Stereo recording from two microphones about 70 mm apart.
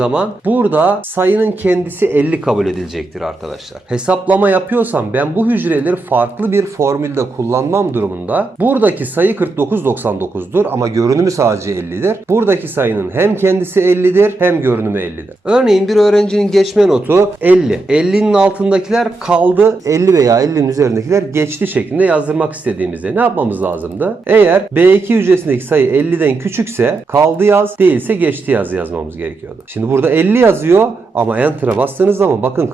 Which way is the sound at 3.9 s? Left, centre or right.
Centre.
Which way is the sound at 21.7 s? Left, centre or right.
Right.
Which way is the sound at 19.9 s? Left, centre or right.
Right.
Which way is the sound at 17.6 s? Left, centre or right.
Centre.